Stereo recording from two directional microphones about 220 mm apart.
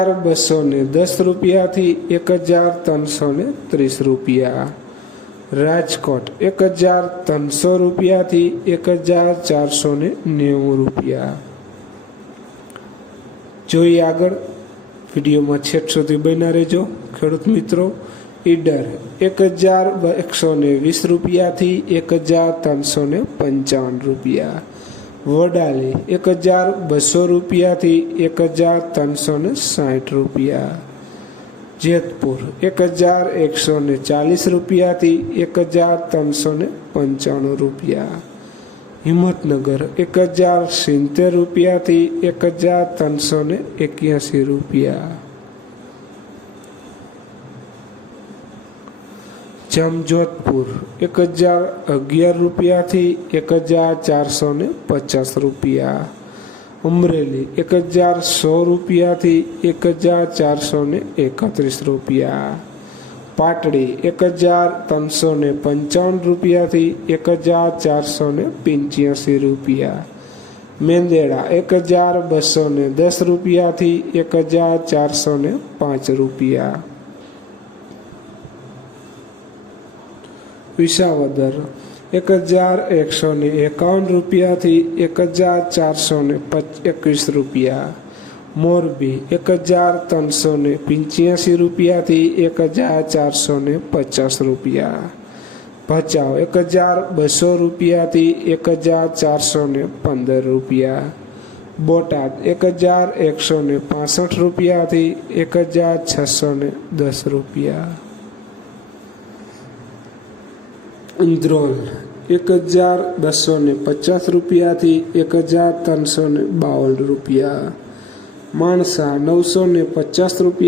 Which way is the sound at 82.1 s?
30° left (ahead or behind).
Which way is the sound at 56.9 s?
35° left (ahead or behind).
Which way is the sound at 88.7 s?
35° left (ahead or behind).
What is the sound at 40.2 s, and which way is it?
Speech, 35° left (ahead or behind).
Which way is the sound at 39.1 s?
35° left (ahead or behind).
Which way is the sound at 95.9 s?
40° left (ahead or behind).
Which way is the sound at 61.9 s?
45° left (ahead or behind).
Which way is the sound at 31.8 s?
35° left (ahead or behind).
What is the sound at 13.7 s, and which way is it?
Speech, 35° left (ahead or behind).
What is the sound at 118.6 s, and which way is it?
A man's voice, 25° left (ahead or behind).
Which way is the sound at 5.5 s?
35° left (ahead or behind).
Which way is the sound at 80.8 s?
40° left (ahead or behind).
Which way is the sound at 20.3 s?
35° left (ahead or behind).